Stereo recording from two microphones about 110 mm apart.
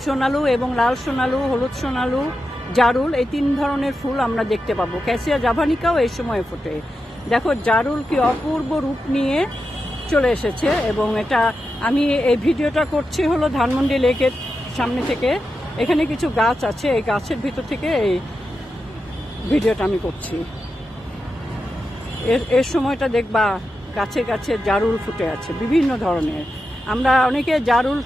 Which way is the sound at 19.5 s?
10° left (ahead or behind).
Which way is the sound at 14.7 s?
Centre (ahead or behind).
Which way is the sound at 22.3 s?
Centre (ahead or behind).